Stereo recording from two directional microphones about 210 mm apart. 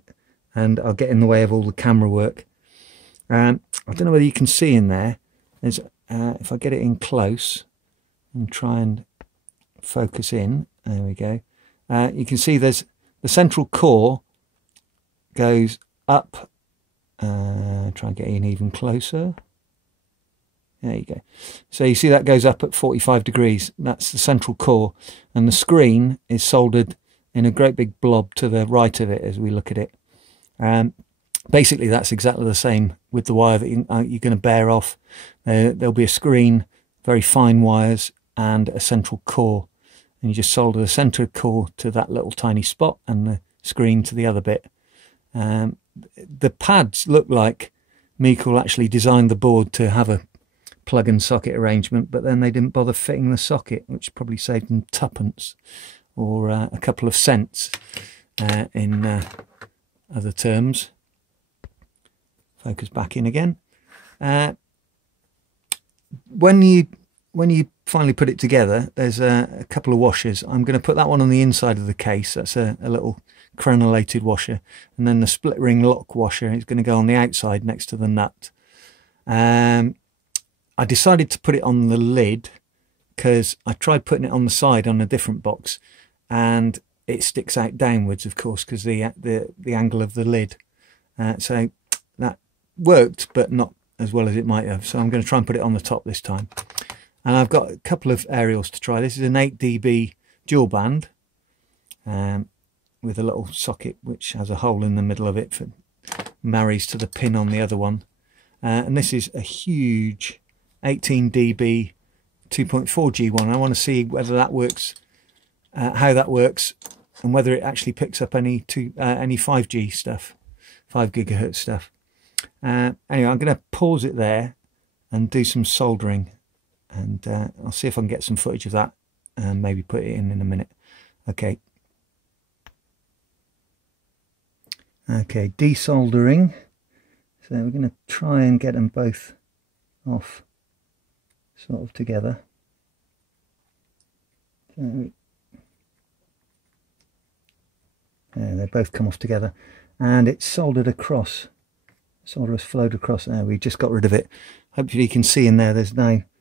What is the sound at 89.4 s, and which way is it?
Speech, 35° right (ahead or behind).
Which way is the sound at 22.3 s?
30° right (ahead or behind).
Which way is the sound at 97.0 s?
40° right (ahead or behind).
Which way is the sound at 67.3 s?
45° right (ahead or behind).